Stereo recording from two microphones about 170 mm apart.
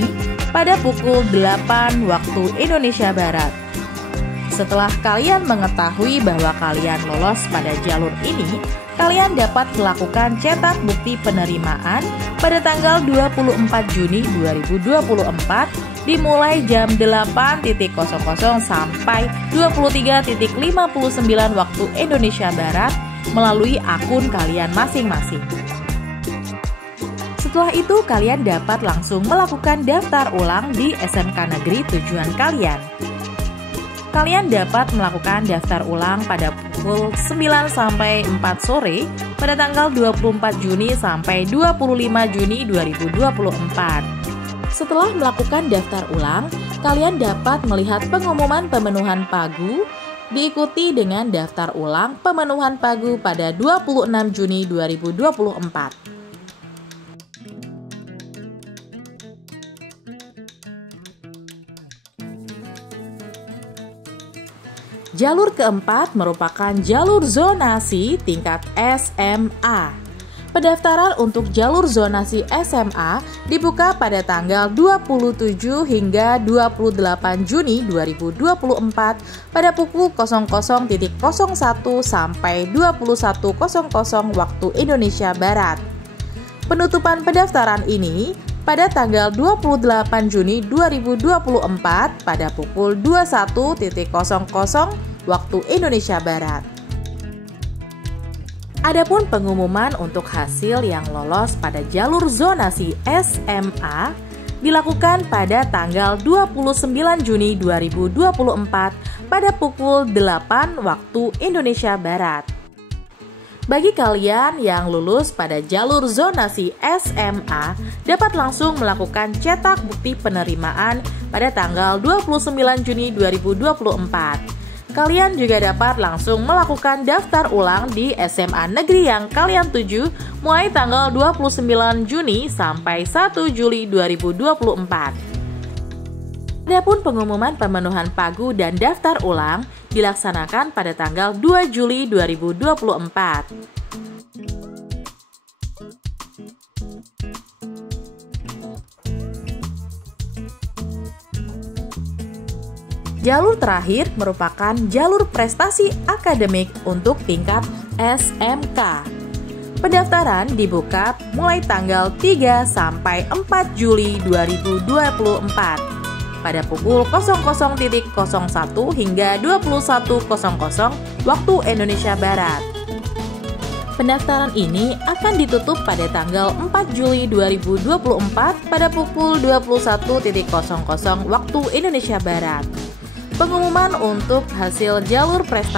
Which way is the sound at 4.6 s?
20° left (ahead or behind).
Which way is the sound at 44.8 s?
25° left (ahead or behind).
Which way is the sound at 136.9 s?
15° left (ahead or behind).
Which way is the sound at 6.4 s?
15° left (ahead or behind).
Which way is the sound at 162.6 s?
15° left (ahead or behind).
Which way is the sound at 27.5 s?
20° left (ahead or behind).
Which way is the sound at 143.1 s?
15° left (ahead or behind).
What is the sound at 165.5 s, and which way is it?
Speech, 20° left (ahead or behind).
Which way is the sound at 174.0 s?
30° left (ahead or behind).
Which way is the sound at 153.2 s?
15° left (ahead or behind).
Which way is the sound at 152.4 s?
Centre (ahead or behind).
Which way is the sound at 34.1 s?
10° left (ahead or behind).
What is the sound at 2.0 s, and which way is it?
Music, 15° left (ahead or behind).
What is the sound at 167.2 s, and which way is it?
Speech, 20° left (ahead or behind).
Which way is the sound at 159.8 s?
15° left (ahead or behind).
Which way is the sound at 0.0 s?
15° left (ahead or behind).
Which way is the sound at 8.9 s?
15° left (ahead or behind).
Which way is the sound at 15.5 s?
10° left (ahead or behind).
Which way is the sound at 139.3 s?
15° left (ahead or behind).